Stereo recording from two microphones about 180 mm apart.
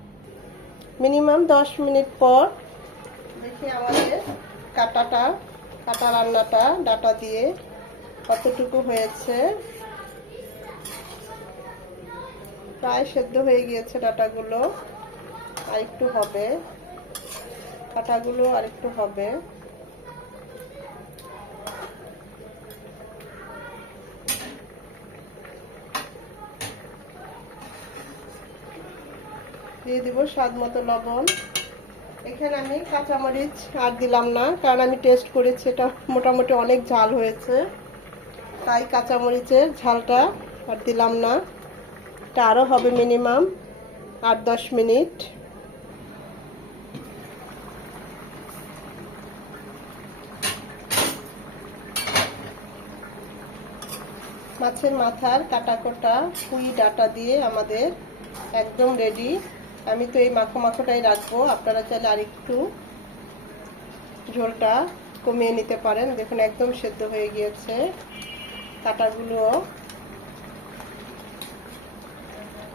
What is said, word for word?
Minimum দশ minute পর দেখি আমাদের কাটাটা কাটা রান্নাটা ডাটা দিয়ে কতটুকু হয়েছে। প্রায় সেদ্ধ হয়ে গিয়েছে ডাটাগুলো, আর একটু হবে, কাটাগুলো আর একটু হবে। দিয়ে দিব স্বাদ মতো লবণ। এখানে আমি কাঁচামরিচ আর দিলাম না, কারণ আমি টেস্ট করেছি এটা মোটামুটি অনেক ঝাল হয়েছে, তাই কাঁচামরিচের ঝালটা আর দিলাম না। এটা আরও হবে মিনিমাম আট দশ মিনিট। মাছের মাথার কাটা কোটা পুঁই ডাটা দিয়ে আমাদের একদম রেডি। আমি তো এই মাখো মাখোটাই রাখবো, আপনারা চাইলে আরেকটু ঝোলটা কমিয়ে নিতে পারেন। দেখুন একদম সেদ্ধ হয়ে গিয়েছে কাটাগুলো।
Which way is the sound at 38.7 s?
50° left (ahead or behind).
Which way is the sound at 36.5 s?
35° left (ahead or behind).